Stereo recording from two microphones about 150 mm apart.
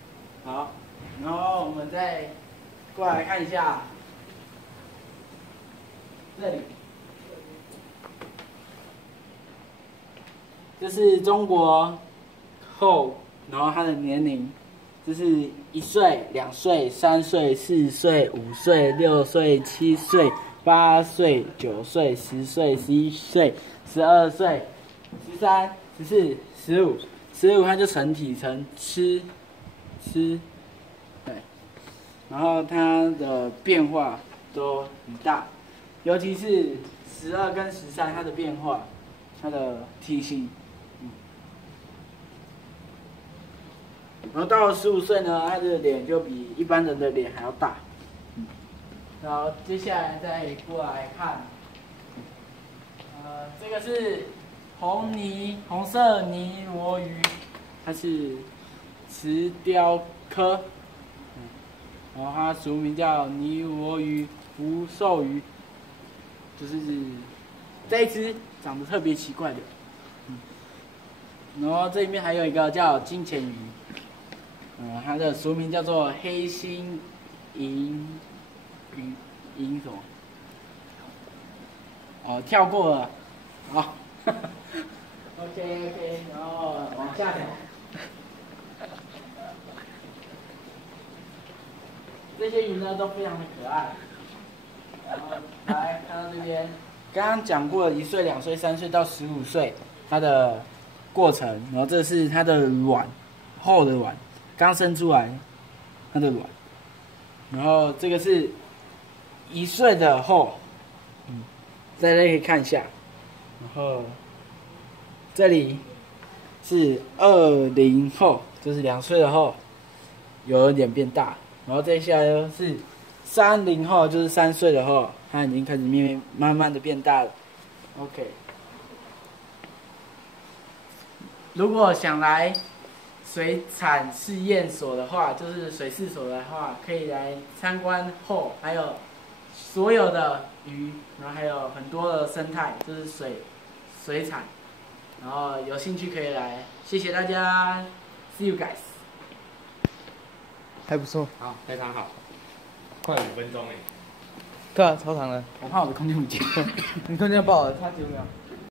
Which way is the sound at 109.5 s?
35° right (ahead or behind).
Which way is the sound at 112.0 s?
70° right (ahead or behind).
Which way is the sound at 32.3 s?
5° left (ahead or behind).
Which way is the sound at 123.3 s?
40° right (ahead or behind).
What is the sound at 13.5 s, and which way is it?
Speech, 60° right (ahead or behind).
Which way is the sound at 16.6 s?
35° right (ahead or behind).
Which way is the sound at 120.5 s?
70° right (ahead or behind).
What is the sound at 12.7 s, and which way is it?
Speech, 45° right (ahead or behind).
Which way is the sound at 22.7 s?
35° right (ahead or behind).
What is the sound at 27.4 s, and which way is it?
Speech, 50° left (ahead or behind).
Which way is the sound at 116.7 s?
50° right (ahead or behind).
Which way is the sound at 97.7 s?
45° right (ahead or behind).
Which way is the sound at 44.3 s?
10° right (ahead or behind).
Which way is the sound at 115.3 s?
85° right.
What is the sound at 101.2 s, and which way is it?
Speech, 55° right (ahead or behind).